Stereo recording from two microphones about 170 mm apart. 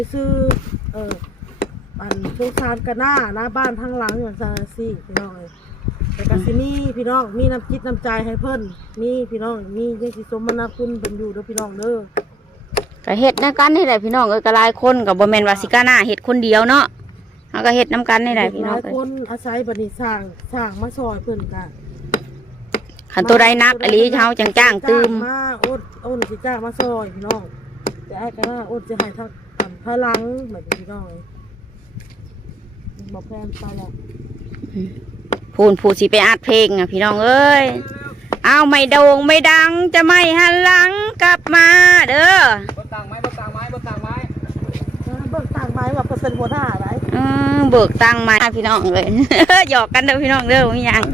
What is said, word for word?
ซื้อเออบ้านสงสารกันหน้านะบ้านทางหลังอย่างซาซีพี่น้องแต่กสิมีพี่น้องมีน้ำจิตน้ำใจให้เพิ่นมีพี่น้องมียังสิสมนาคุณเป็นอยู่เด้อพี่น้องเด้อก็เฮ็ดนำกันนี่แหละพี่น้องเอ้ยก็หลายคนก็บ่แม่นว่าสิกะหน้าเฮ็ดคนเดียวเนาะเฮาก็เฮ็ดนำกันนี่แหละพี่น้องหลายคนอาศัยบัดนี้สร้างสร้างมาซอยเพิ่นก็คันตัวใดนักอลีเฮาจังจ้างตื่มมาโอนโอนสิจ้างมาซอยพี่น้องแต่ไอ้ก็ว่าโอนสิให้ทั้งพลังแบบพี่น้องบอกแพนไปแล้วพูนพูดสิไปอัดเพลงอ่ะพี่น้องเอ้ยเอาไม่โด่งไม่ดังจะไม่หันหลังกลับมาเด้อเบิกต่างไม้เบิกต่างไม้เบิกต่างไม้เบิกต่างไม้แบบเป็นหัวหน้าไรเบิกต่างไม้พี่น้องเลยหยอกกันเด้อพี่น้องเด้อมีอย่าง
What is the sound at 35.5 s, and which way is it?
A woman's voice, 5° left (ahead or behind).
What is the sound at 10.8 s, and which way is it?
Speech, 35° left (ahead or behind).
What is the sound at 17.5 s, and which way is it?
Speech, 5° left (ahead or behind).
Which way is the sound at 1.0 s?
65° left (ahead or behind).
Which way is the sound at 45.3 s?
Centre (ahead or behind).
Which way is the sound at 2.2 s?
40° left (ahead or behind).